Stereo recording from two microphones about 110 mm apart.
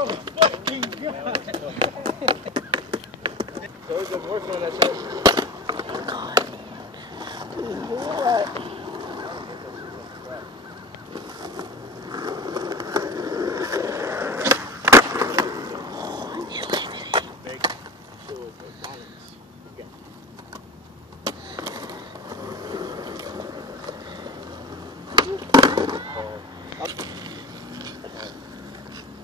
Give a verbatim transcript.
fucking god! So we've been working on that shit. What?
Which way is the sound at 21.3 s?
35° right (ahead or behind).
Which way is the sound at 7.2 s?
40° right (ahead or behind).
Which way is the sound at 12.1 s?
35° right (ahead or behind).